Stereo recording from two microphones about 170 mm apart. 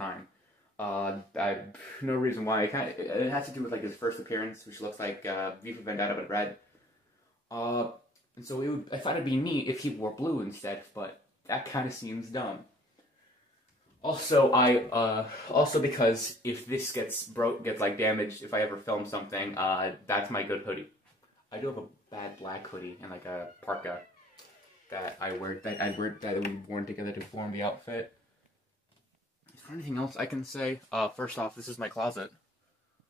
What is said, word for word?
time. Uh, I, no reason why. It, kind of, it has to do with like his first appearance, which looks like uh, V for Vendetta but red. Uh, and so it would, I thought it'd be neat if he wore blue instead, but that kind of seems dumb. Also, I uh, also because if this gets broke, gets like damaged, if I ever film something, uh, that's my good hoodie. I do have a bad black hoodie and like a parka that I wear that I wear that we worn together to form the outfit. Is there anything else I can say? Uh, first off, this is my closet.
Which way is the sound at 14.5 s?
20° left (ahead or behind).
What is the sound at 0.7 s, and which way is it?
Speech, 10° left (ahead or behind).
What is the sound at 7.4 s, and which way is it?
Speech, 20° left (ahead or behind).